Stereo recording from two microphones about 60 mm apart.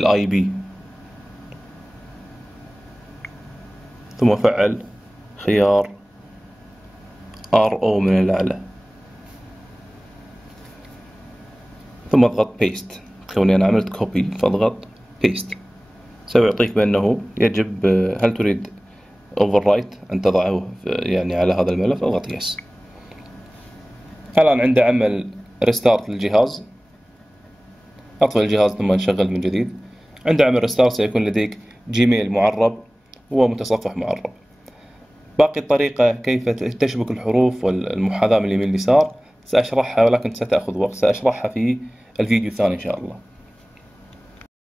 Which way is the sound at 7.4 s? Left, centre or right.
Centre.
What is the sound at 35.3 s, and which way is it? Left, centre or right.
A man's voice, centre.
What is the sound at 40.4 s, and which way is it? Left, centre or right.
A man's voice, centre.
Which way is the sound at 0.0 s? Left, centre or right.
Centre.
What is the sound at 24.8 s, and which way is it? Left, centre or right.
Speech, centre.